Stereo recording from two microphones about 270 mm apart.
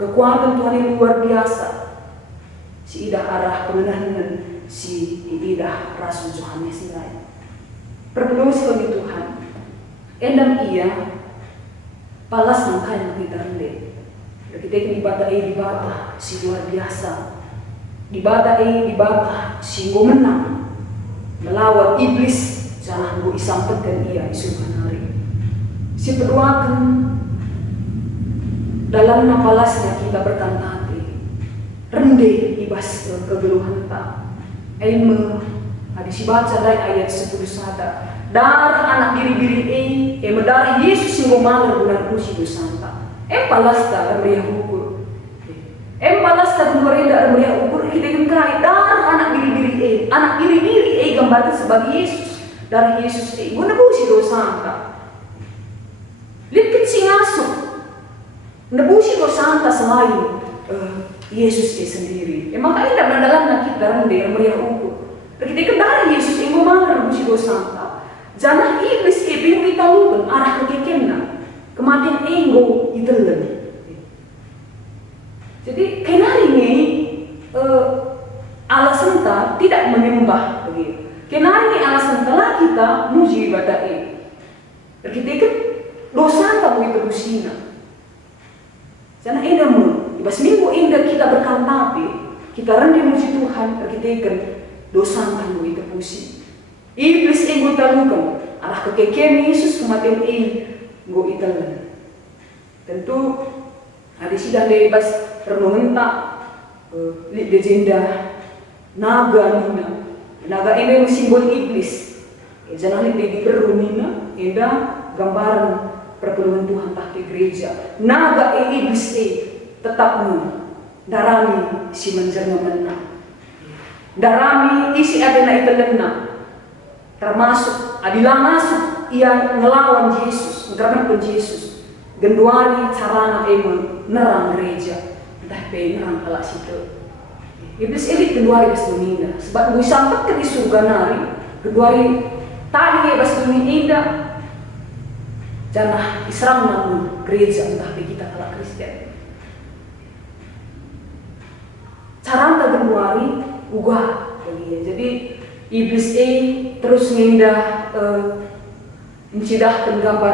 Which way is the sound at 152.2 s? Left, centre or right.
Centre.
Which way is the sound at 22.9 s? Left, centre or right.
Centre.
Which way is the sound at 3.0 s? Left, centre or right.
Centre.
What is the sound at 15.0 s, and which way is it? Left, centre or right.
A woman's voice, centre.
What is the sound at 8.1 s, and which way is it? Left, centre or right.
A woman's voice, centre.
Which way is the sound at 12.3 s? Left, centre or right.
Centre.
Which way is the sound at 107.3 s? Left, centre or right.
Centre.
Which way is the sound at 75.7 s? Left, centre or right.
Centre.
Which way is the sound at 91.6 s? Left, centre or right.
Centre.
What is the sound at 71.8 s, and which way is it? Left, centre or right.
A woman's voice, centre.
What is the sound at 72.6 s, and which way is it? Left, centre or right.
Speech, right.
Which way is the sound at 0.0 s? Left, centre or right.
Centre.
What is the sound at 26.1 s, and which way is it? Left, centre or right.
A woman's voice, centre.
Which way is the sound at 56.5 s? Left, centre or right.
Centre.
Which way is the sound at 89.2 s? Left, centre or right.
Centre.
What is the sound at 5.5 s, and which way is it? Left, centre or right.
A woman's voice, centre.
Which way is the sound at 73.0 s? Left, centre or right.
Centre.